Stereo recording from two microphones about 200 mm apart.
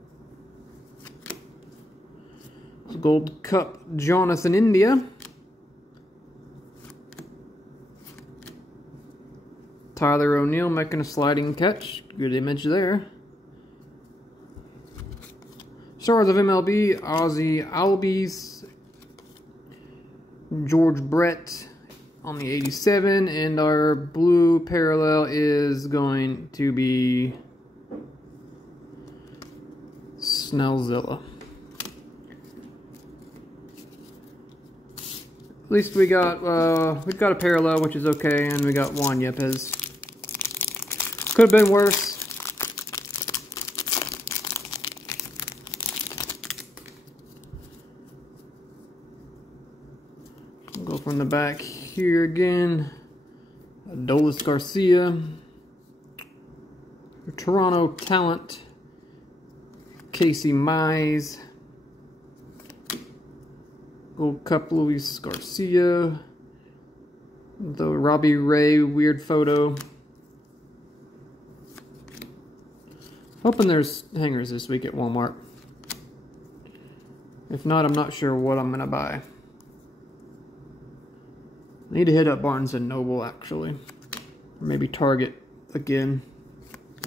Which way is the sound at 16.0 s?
15° left (ahead or behind).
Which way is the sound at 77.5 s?
25° left (ahead or behind).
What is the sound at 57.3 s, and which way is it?
Speech, 15° left (ahead or behind).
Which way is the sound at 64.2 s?
20° left (ahead or behind).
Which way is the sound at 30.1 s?
20° left (ahead or behind).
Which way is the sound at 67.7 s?
20° left (ahead or behind).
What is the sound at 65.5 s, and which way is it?
Speech, 20° left (ahead or behind).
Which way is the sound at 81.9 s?
20° left (ahead or behind).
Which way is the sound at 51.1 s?
15° left (ahead or behind).